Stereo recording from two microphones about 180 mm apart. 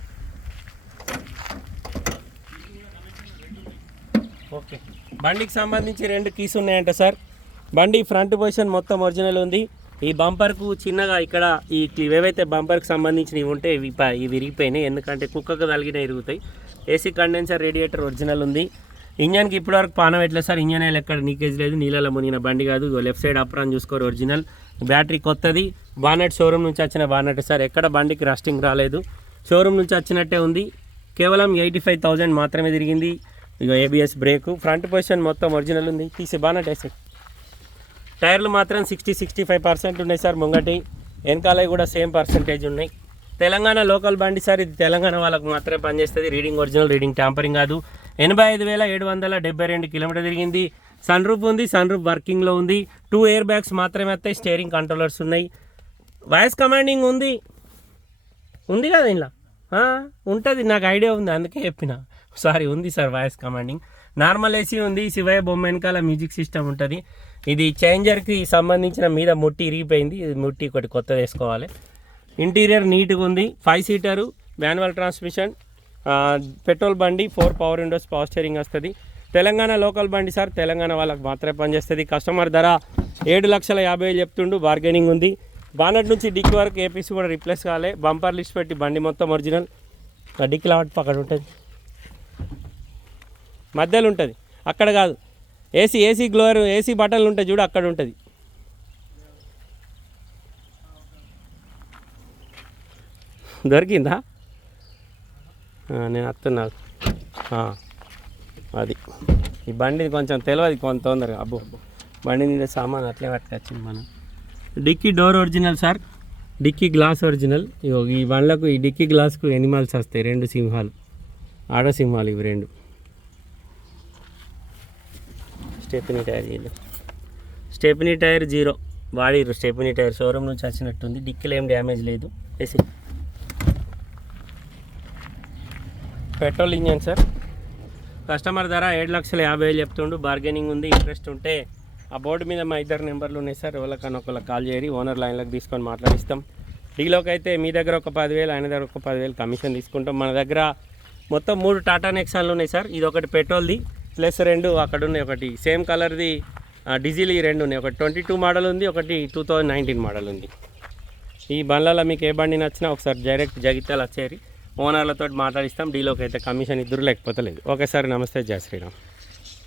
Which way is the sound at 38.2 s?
5° right (ahead or behind).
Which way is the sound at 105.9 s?
10° right (ahead or behind).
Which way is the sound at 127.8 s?
5° left (ahead or behind).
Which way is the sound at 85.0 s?
25° right (ahead or behind).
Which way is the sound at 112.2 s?
15° right (ahead or behind).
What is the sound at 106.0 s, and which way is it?
Speech, 10° right (ahead or behind).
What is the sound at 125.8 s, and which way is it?
Speech, 10° right (ahead or behind).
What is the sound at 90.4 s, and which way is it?
Speech, 25° right (ahead or behind).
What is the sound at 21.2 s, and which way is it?
Speech, 10° right (ahead or behind).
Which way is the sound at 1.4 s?
30° right (ahead or behind).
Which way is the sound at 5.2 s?
60° right (ahead or behind).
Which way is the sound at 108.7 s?
20° right (ahead or behind).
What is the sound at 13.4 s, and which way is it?
Speech, 5° left (ahead or behind).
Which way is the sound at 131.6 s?
5° left (ahead or behind).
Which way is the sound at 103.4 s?
5° right (ahead or behind).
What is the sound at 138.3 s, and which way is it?
Speech, 5° left (ahead or behind).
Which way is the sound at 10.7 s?
10° right (ahead or behind).